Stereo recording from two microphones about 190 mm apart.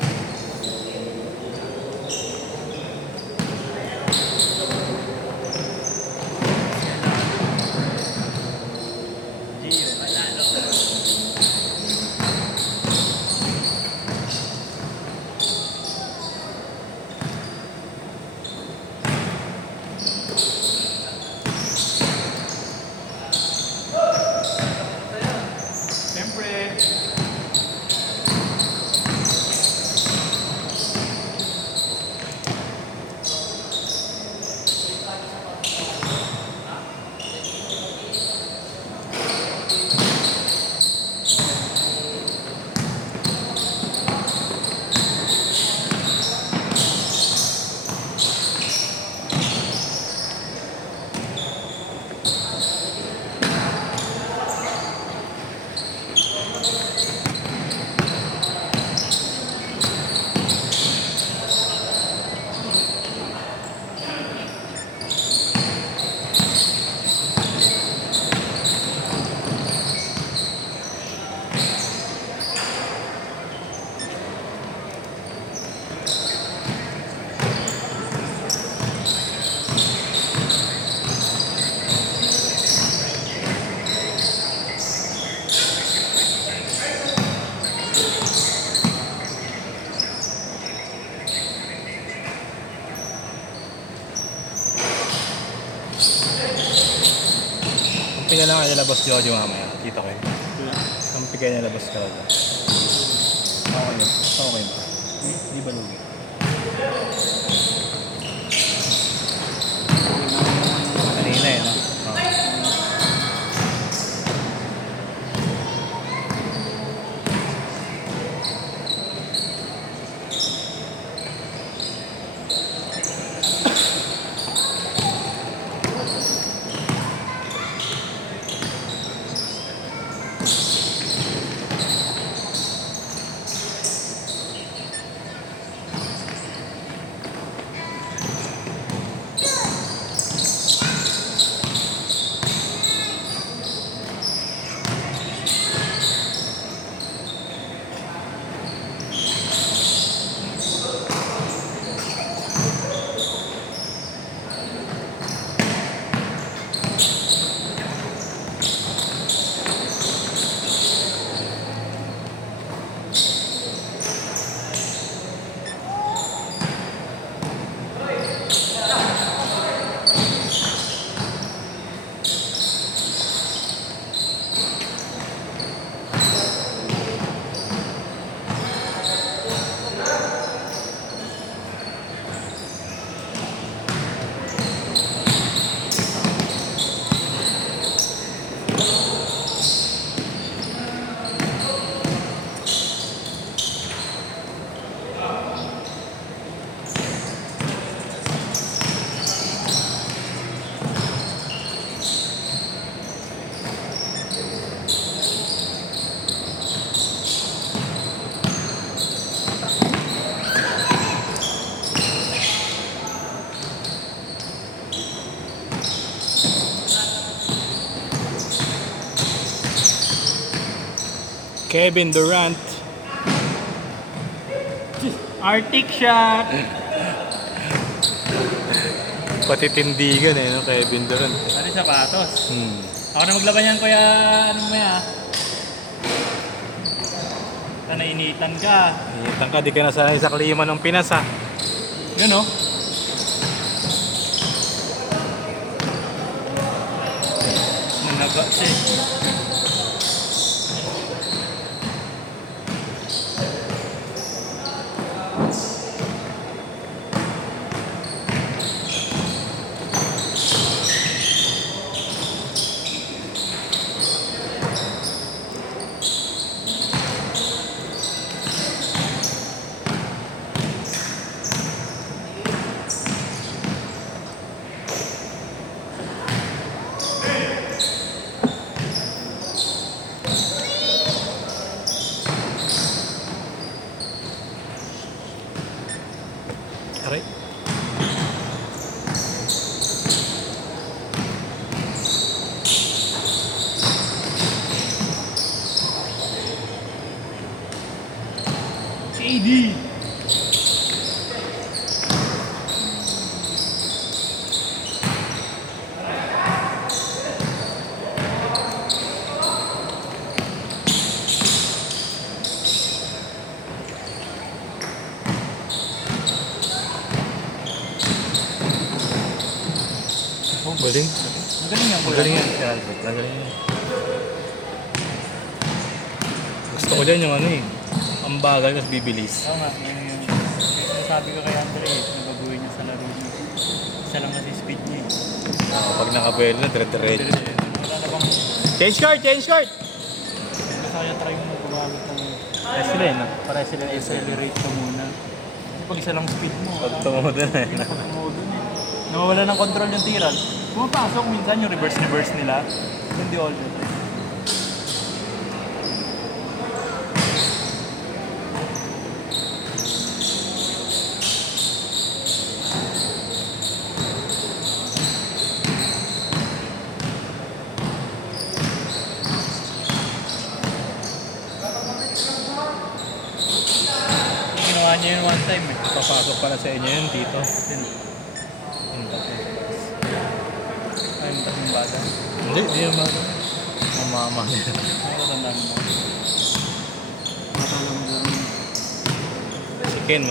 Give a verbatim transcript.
Pigay lang kayo nila Boss Jojo mamaya. Kita ko yun. Ang pigay nila Boss Jojo. Okay yun. Okay ba? Di ba lugi? Kanina eh, no? Kevin Durant. Arctic shot. Patitindigan eh, no? Kevin Durant. Ano sapatos? Hmm. Ako na maglaban yan, kuya. Ano mo yan? Ito, nainitan ka. Nainitan ka, di ka nasanay sa klima ng Pinas ha. Yun o. Nanaga siya eh. Aray. K D. Oh, galing. Magaling yan. Magaling yan. Magaling yan. Gusto ko dyan yung ano eh. Ang bagal at bibilis. Oo nga. Yung sinasabi ko kay Andre eh. Nabaguhin niya sa laro niya. Isa lang kasi speed niya eh. Kapag nakabuelo na, dire-diretso. Wala na bang... Change card! Change card! Basta kaya try mo magbabago itong... Wrestler eh. Para sila accelerate ka muna. Kasi pag isa lang speed mo. Pag tumudo na eh. Pag tumudo na eh. Nawawala ng control yung tiran. Pumapasok minsan yung reverse-reverse nila. Hindi all the time. Ginawa niya yun one time eh. Papasok pala sa inyo yun dito. Ay, matamang bata? Hindi, hindi yung bata. Mamama niya. Ano ka tandaan mo? Si Ken.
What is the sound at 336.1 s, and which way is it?
Speech, 40° left (ahead or behind).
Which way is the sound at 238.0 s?
50° left (ahead or behind).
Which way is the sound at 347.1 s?
10° right (ahead or behind).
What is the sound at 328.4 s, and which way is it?
Speech, 45° left (ahead or behind).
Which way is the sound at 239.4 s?
35° left (ahead or behind).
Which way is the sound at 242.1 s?
25° left (ahead or behind).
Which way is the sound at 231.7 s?
60° left (ahead or behind).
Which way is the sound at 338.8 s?
20° right (ahead or behind).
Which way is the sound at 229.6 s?
10° left (ahead or behind).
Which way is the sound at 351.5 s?
20° left (ahead or behind).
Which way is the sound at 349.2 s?
20° left (ahead or behind).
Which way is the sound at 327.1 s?
45° left (ahead or behind).